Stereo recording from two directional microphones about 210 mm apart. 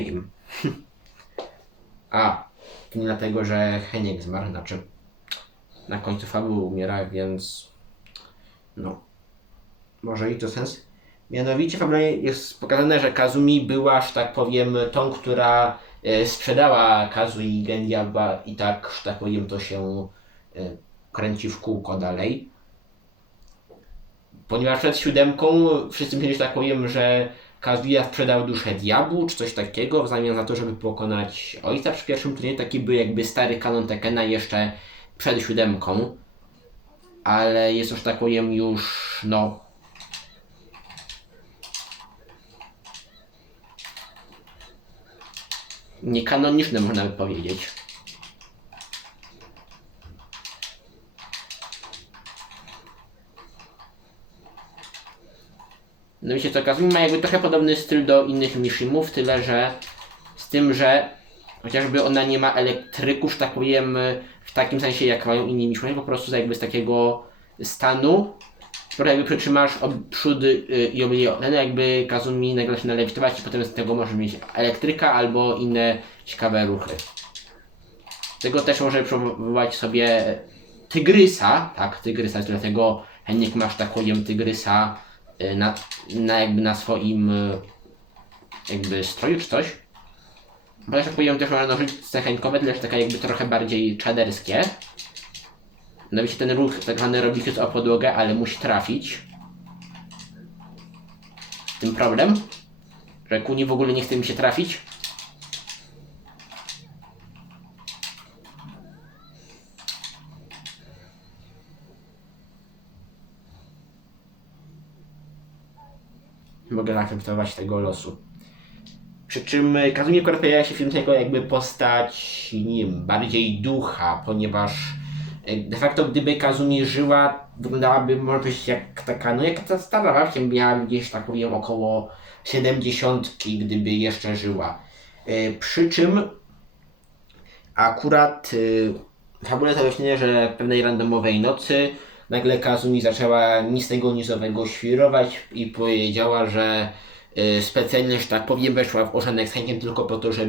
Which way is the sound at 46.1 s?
50° right (ahead or behind).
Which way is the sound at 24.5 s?
50° right (ahead or behind).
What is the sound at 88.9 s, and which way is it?
Speech, 45° right (ahead or behind).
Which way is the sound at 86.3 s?
50° right (ahead or behind).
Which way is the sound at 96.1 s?
50° right (ahead or behind).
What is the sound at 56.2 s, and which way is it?
Speech, 50° right (ahead or behind).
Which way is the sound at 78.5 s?
50° right (ahead or behind).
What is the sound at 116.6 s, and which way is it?
Speech, 50° right (ahead or behind).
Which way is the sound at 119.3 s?
45° right (ahead or behind).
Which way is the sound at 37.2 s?
50° right (ahead or behind).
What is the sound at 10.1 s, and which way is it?
Speech, 50° right (ahead or behind).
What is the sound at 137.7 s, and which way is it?
Speech, 55° right (ahead or behind).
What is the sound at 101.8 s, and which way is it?
Speech, 50° right (ahead or behind).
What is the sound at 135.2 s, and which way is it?
Beatboxing, 55° right (ahead or behind).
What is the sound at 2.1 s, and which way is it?
Speech, 55° right (ahead or behind).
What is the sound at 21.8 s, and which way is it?
Speech, 50° right (ahead or behind).